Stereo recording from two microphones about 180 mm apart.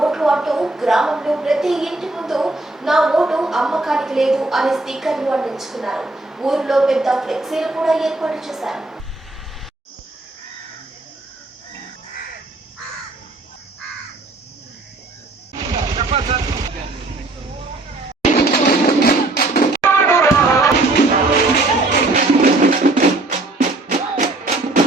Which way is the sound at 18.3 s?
55° left (ahead or behind).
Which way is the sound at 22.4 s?
45° right (ahead or behind).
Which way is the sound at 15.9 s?
35° right (ahead or behind).